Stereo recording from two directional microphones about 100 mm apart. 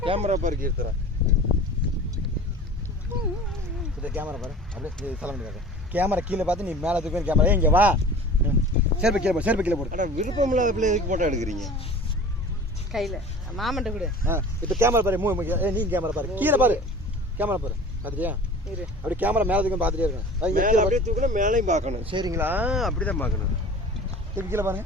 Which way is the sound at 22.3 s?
20° right (ahead or behind).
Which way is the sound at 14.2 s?
25° right (ahead or behind).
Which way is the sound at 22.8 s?
Centre (ahead or behind).